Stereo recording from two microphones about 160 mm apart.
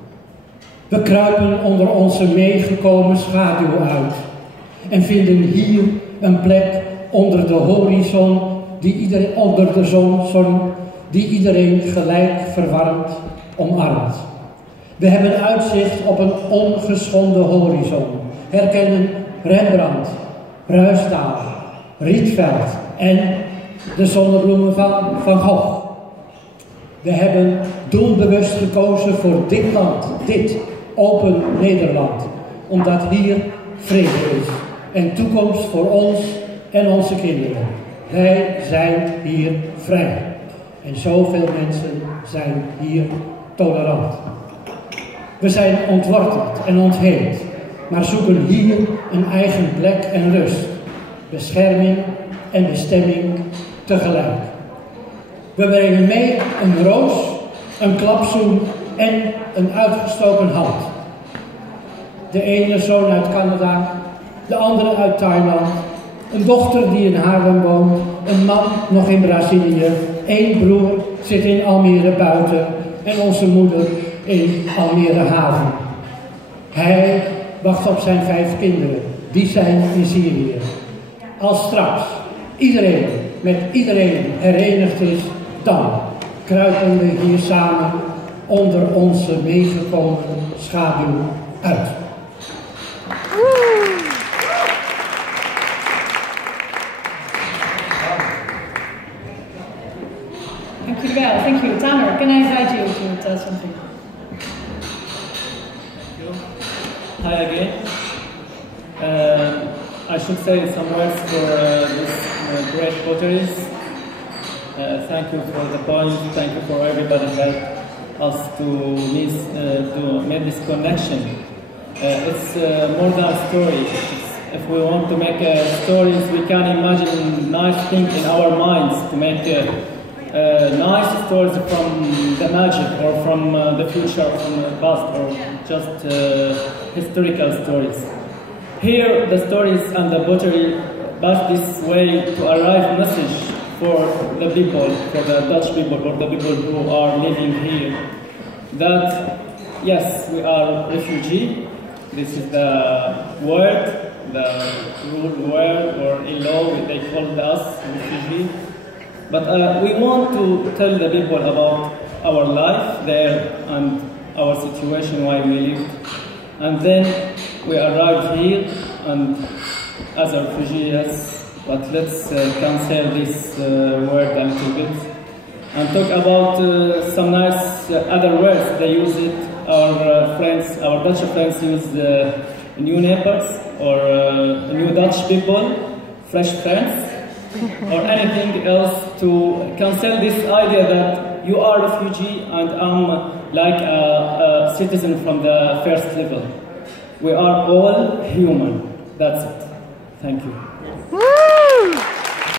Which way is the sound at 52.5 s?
65° left (ahead or behind).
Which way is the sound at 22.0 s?
60° left (ahead or behind).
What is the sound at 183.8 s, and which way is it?
A man's voice, 60° left (ahead or behind).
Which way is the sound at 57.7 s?
60° left (ahead or behind).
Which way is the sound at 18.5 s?
60° left (ahead or behind).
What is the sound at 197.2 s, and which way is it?
A man's voice, 60° left (ahead or behind).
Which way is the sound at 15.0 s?
65° left (ahead or behind).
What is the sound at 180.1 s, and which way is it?
A man's voice, 60° left (ahead or behind).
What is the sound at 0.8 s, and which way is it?
Speech, 60° left (ahead or behind).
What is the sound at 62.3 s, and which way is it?
A man's voice, 65° left (ahead or behind).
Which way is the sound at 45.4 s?
60° left (ahead or behind).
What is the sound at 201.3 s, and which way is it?
Run, 5° left (ahead or behind).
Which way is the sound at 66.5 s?
65° left (ahead or behind).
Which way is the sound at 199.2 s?
60° left (ahead or behind).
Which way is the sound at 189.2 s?
65° left (ahead or behind).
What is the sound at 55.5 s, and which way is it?
A man's voice, 65° left (ahead or behind).